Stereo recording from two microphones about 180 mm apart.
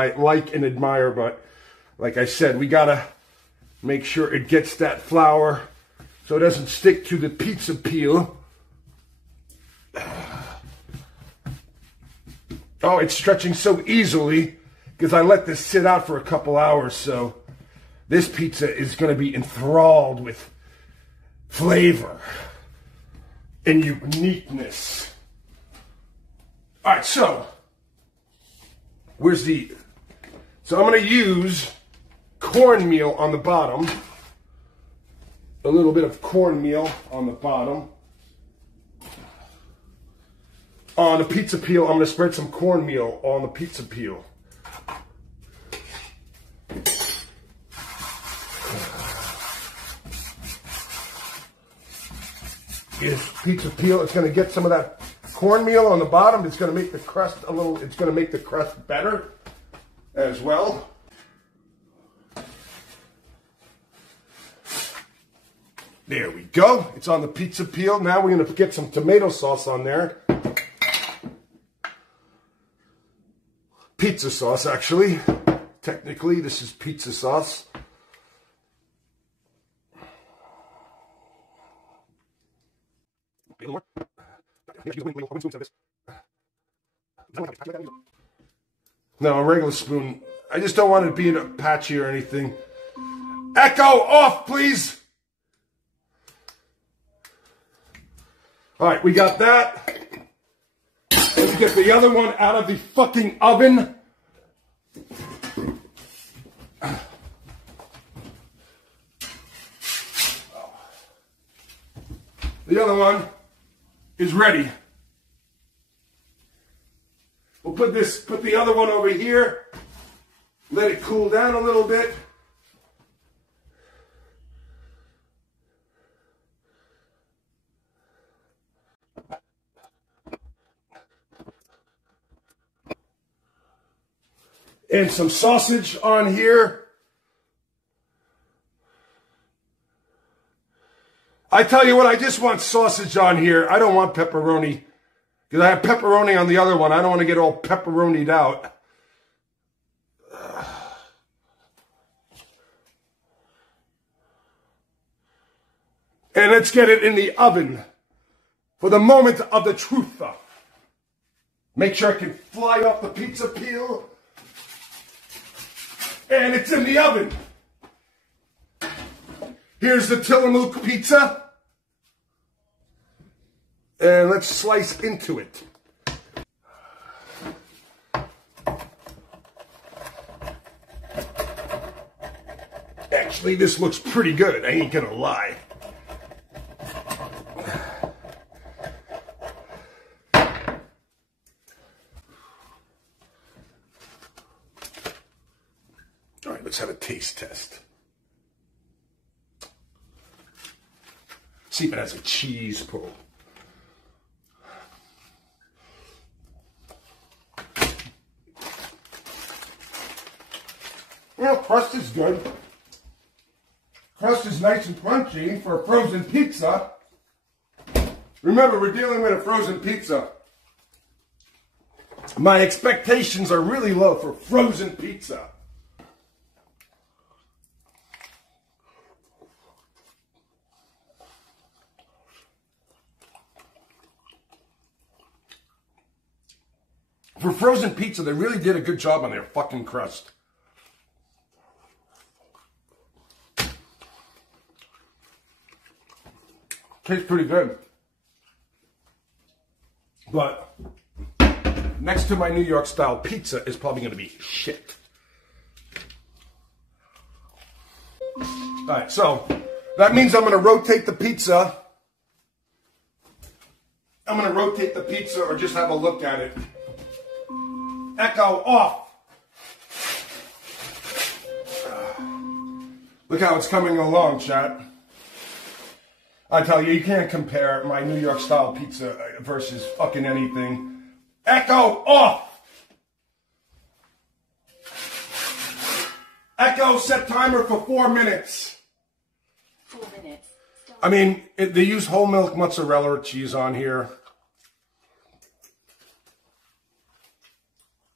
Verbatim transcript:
I like and admire, but like I said, we gotta make sure it gets that flour so it doesn't stick to the pizza peel. Oh, it's stretching so easily because I let this sit out for a couple hours, so this pizza is going to be enthralled with flavor and uniqueness. All right, so where's the... So I'm going to use cornmeal on the bottom. A little bit of cornmeal on the bottom. On the pizza peel, I'm going to spread some cornmeal on the pizza peel. This pizza peel, it's going to get some of that cornmeal on the bottom. It's going to make the crust a little, it's going to make the crust better as well. There we go. It's on the pizza peel. Now we're going to get some tomato sauce on there. Pizza sauce, actually. Technically, this is pizza sauce. No, a regular spoon. I just don't want it being patchy or anything. Echo off, please. All right, we got that. Let's get the other one out of the fucking oven. The other one is ready. We'll put this, put the other one over here. Let it cool down a little bit. And some sausage on here. I tell you what, I just want sausage on here. I don't want pepperoni. Because I have pepperoni on the other one. I don't want to get all pepperonied out. And let's get it in the oven for the moment of the truth. Make sure I can fly off the pizza peel. And it's in the oven. Here's the Tillamook pizza. And let's slice into it. Actually, this looks pretty good. I ain't gonna lie. All right, let's have a taste test. See if it has a cheese pull. Well, crust is good. Crust is nice and crunchy for a frozen pizza. Remember, we're dealing with a frozen pizza. My expectations are really low for frozen pizza. For frozen pizza, they really did a good job on their fucking crust. Tastes pretty good. But next to my New York style pizza is probably going to be shit. Alright, so that means I'm going to rotate the pizza. I'm going to rotate the pizza or just have a look at it. Echo off. Look how it's coming along, chat. I tell you, you can't compare my New York style pizza versus fucking anything. Echo off. Echo set timer for four minutes. Four minutes. Stop. I mean, it, they use whole milk mozzarella cheese on here.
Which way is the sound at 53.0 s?
15° left (ahead or behind).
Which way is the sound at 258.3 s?
20° right (ahead or behind).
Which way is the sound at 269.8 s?
Centre (ahead or behind).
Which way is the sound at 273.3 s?
10° right (ahead or behind).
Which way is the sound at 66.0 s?
Centre (ahead or behind).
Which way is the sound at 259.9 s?
5° right (ahead or behind).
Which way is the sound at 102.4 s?
25° right (ahead or behind).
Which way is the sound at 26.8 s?
Centre (ahead or behind).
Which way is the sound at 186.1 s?
5° left (ahead or behind).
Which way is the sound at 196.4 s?
Centre (ahead or behind).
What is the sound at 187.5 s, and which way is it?
Rub, 10° left (ahead or behind).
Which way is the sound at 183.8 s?
Centre (ahead or behind).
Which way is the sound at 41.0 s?
10° left (ahead or behind).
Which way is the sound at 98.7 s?
10° left (ahead or behind).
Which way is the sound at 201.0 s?
Centre (ahead or behind).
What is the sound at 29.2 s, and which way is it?
Speech, 10° left (ahead or behind).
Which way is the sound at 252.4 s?
5° left (ahead or behind).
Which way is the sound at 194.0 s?
Centre (ahead or behind).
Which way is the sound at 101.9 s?
50° right (ahead or behind).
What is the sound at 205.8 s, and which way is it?
Gasp, centre (ahead or behind).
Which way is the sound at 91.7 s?
5° left (ahead or behind).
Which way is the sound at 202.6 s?
15° left (ahead or behind).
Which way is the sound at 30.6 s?
10° left (ahead or behind).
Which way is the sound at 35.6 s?
25° left (ahead or behind).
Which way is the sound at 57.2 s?
25° left (ahead or behind).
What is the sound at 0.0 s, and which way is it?
Speech, 5° left (ahead or behind).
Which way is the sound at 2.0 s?
Centre (ahead or behind).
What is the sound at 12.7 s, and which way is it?
Speech, centre (ahead or behind).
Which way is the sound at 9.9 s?
Centre (ahead or behind).